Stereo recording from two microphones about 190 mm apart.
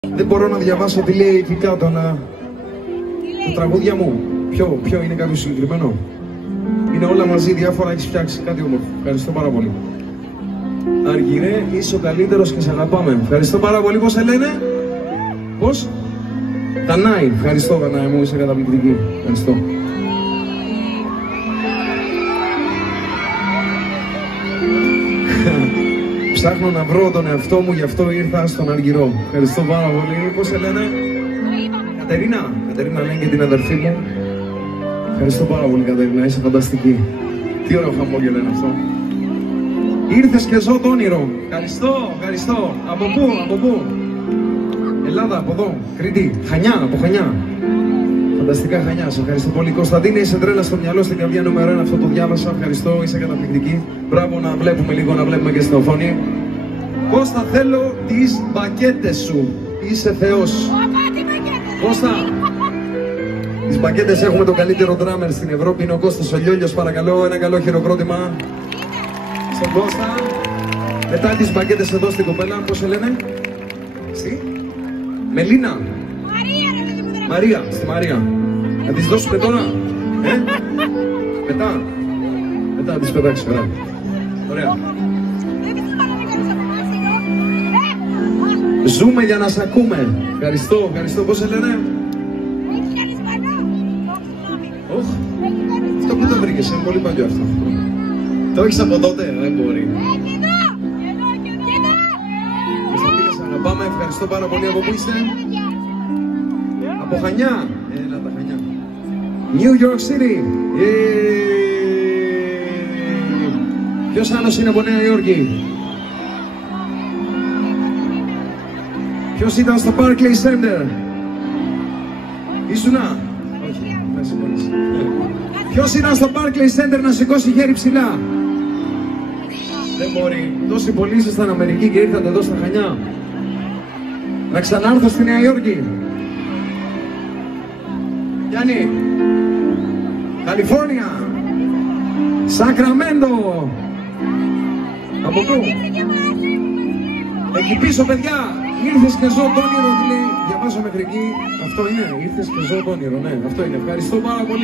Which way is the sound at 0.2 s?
5° right (ahead or behind).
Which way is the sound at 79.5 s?
Centre (ahead or behind).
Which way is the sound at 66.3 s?
Centre (ahead or behind).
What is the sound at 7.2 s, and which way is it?
A man's voice, centre (ahead or behind).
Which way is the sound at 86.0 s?
50° right (ahead or behind).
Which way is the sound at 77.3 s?
Centre (ahead or behind).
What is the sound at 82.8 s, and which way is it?
A man's voice, centre (ahead or behind).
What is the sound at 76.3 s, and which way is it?
Cat, 55° right (ahead or behind).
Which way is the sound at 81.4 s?
Centre (ahead or behind).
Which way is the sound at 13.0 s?
Centre (ahead or behind).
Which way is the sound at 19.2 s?
55° right (ahead or behind).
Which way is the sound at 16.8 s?
Centre (ahead or behind).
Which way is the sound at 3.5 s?
5° right (ahead or behind).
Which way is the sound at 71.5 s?
Centre (ahead or behind).